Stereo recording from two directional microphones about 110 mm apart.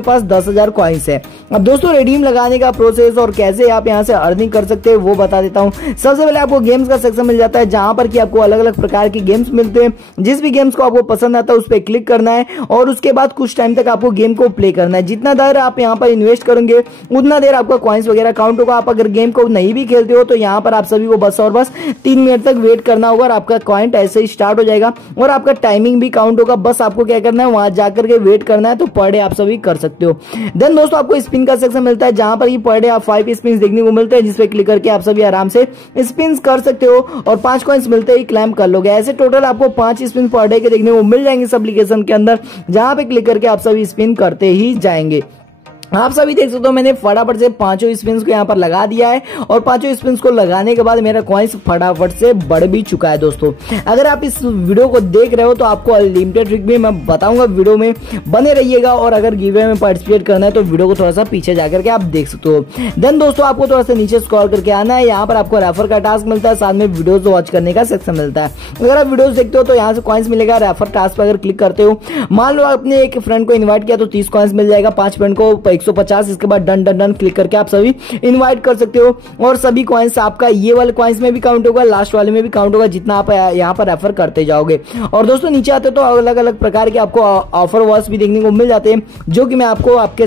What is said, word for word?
पास दस हजार कॉइन्स है। अब दोस्तों रिडीम लगाने का प्रोसेस और कैसे आप यहाँ से अर्निंग कर सकते हैं वो बता देता हूँ। सबसे पहले आपको गेम्स का सेक्शन मिल जाता है जहां पर कि आपको अलग अलग प्रकार के गेम्स मिलते हैं। जिस भी गेम्स को आपको पसंद आता है उस पर क्लिक करना है और उसके बाद कुछ टाइम तक आपको गेम को प्ले करना है। जितना देर आप यहाँ पर इन्वेस्ट करेंगे उतना देर आपका कॉइन्स वगैरह काउंट होगा। आप अगर गेम को नहीं भी खेलते हो तो यहाँ पर आप सभी को बस और बस तीन मिनट तक वेट करना होगा और आपका कॉइन ऐसे ही स्टार्ट हो जाएगा और आपका टाइमिंग भी काउंट होगा। बस आपको क्या करना है, वहां जाकर के वेट करना है। तो पर डे आप सभी कर सकते हो। देन दोस्तों आपको स्पिन का सेक्शन मिलता है जहां पर ये पर डे आप फाइव स्पिन देखने को मिलते हैं, जिसपे क्लिक करके आप सभी आराम से स्पिन कर सकते हो और पांच कॉइन्स मिलते ही क्लेम कर लोगे। ऐसे टोटल आपको पांच स्पिन पर डे के देखने को मिल जाएंगे इस एप्लीकेशन के अंदर, जहां पे क्लिक करके आप सभी स्पिन करते ही जाएंगे। आप सभी देख सकते हो मैंने फटाफट से पांचों स्पिन्स को यहाँ पर लगा दिया है और पांचों स्पिन्स को लगाने के बाद मेरा कॉइन्स फटाफट से बढ़ भी चुका है। दोस्तों अगर आप इस वीडियो को देख रहे हो तो आपको अनलिमिटेड ट्रिक भी मैं बताऊंगा, वीडियो में बने रहिएगा। और अगर गिवअवे में पार्टिसिपेट करना है तो वीडियो को थोड़ा सा पीछे जाकर के आप देख सकते हो। देन दोस्तों आपको थोड़ा सा नीचे स्क्रॉल करके आना है, यहाँ पर आपको रेफर का टास्क मिलता है, साथ में वीडियोज वॉच करने का सेक्शन मिलता है। अगर आप वीडियोज देखते हो तो यहाँ से कॉइन्स मिलेगा। रेफर टास्क पर अगर क्लिक करते हो, मान लो आपने एक फ्रेंड को इन्वाइट किया तो तीस कॉइन्स मिल जाएगा, पांच फ्रेंड को एक सौ पचास, इसके बाद डन डन डन क्लिक करके आप सभी इनवाइट कर सकते हो और सभी कॉइन्स आपका ये वाले कॉइन्स में भी काउंट होगा, लास्ट वाले में भी काउंट होगा, जितना आप यहाँ पर रेफर करते जाओगे। और दोस्तों नीचे आते तो अलग अलग प्रकार के आपको ऑफर वॉच भी देखने को मिल जाते हैं, जो कि मैं आपको आपके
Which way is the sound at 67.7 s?
30° left (ahead or behind).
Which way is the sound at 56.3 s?
55° left (ahead or behind).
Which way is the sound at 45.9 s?
35° left (ahead or behind).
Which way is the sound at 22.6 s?
35° left (ahead or behind).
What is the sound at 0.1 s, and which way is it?
Speech, 35° left (ahead or behind).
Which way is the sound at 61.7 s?
30° left (ahead or behind).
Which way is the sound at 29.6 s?
35° left (ahead or behind).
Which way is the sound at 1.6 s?
50° left (ahead or behind).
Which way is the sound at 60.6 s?
70° left (ahead or behind).